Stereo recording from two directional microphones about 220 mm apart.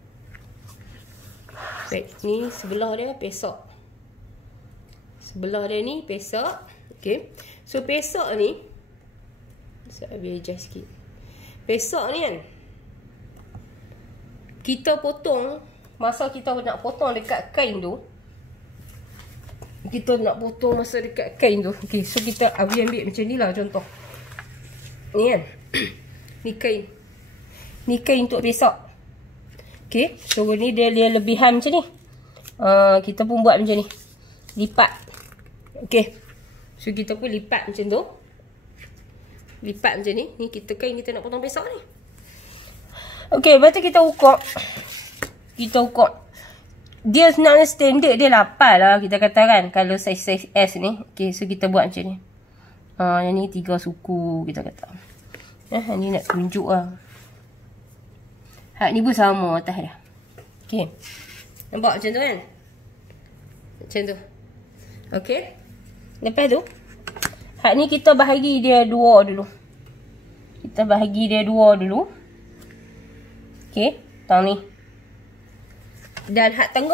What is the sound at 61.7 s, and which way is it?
Speech, 35° left (ahead or behind).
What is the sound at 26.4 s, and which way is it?
A woman's voice, 35° left (ahead or behind).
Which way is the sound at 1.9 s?
30° left (ahead or behind).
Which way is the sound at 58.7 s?
5° left (ahead or behind).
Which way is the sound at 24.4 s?
5° right (ahead or behind).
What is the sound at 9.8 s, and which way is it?
A woman's voice, 30° left (ahead or behind).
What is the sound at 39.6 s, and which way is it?
A woman's voice, 35° left (ahead or behind).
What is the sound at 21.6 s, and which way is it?
A woman's voice, 10° left (ahead or behind).